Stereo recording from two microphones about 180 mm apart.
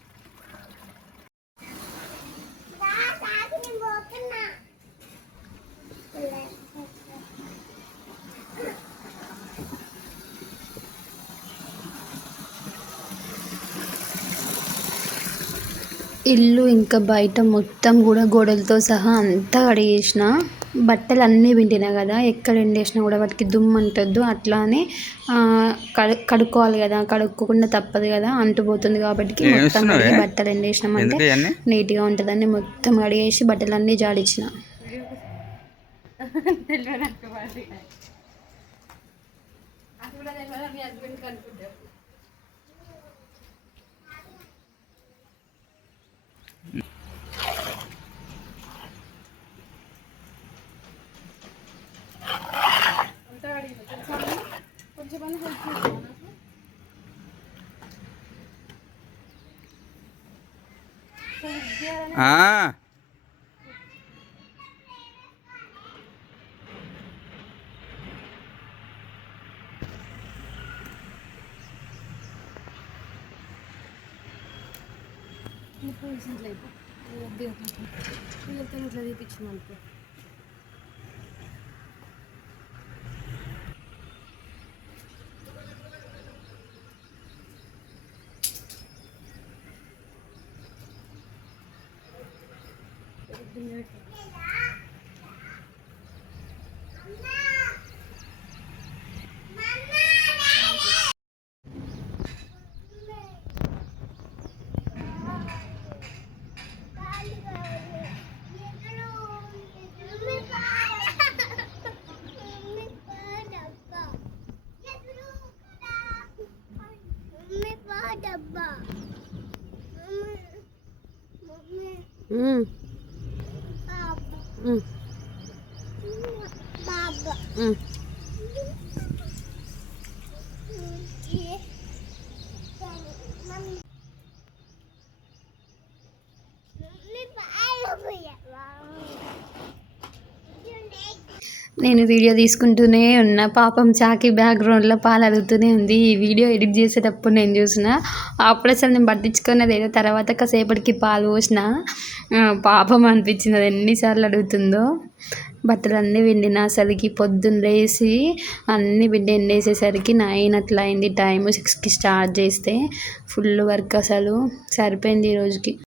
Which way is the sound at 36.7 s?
55° right (ahead or behind).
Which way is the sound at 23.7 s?
5° right (ahead or behind).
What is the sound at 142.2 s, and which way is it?
A woman's voice, 5° right (ahead or behind).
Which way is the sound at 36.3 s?
35° right (ahead or behind).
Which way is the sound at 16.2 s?
10° right (ahead or behind).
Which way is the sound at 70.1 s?
25° right (ahead or behind).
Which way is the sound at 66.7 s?
30° right (ahead or behind).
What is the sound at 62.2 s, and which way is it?
Speech, 10° right (ahead or behind).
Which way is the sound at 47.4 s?
15° left (ahead or behind).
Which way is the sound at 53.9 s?
10° left (ahead or behind).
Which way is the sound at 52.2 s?
5° left (ahead or behind).